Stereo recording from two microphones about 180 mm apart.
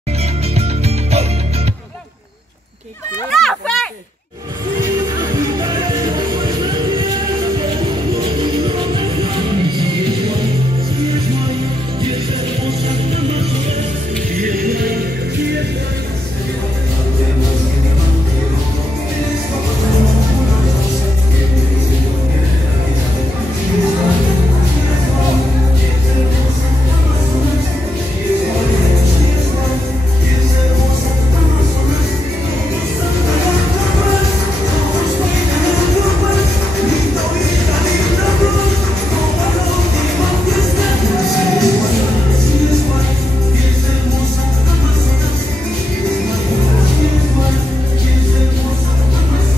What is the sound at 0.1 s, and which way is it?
Music, 35° right (ahead or behind).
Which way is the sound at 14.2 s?
50° right (ahead or behind).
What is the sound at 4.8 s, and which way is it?
Music, 20° right (ahead or behind).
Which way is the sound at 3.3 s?
Centre (ahead or behind).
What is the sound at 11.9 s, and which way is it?
Music, 30° right (ahead or behind).